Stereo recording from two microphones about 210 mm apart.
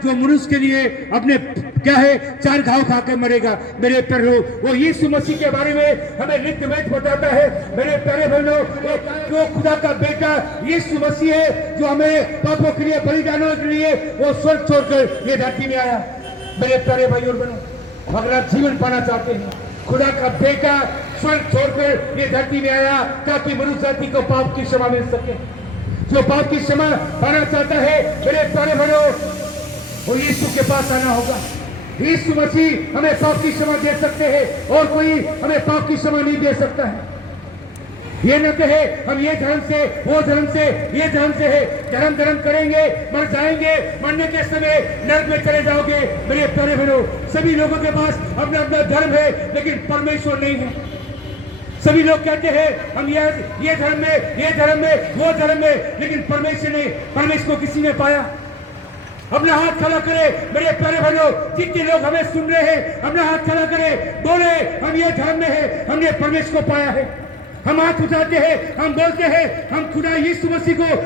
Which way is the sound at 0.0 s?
45° left (ahead or behind).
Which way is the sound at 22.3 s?
25° left (ahead or behind).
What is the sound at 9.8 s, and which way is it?
A man's voice, 25° left (ahead or behind).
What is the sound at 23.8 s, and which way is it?
A man's voice, 25° left (ahead or behind).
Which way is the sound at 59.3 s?
30° left (ahead or behind).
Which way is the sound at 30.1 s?
25° left (ahead or behind).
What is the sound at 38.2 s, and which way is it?
A man's voice, 25° left (ahead or behind).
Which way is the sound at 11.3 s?
25° left (ahead or behind).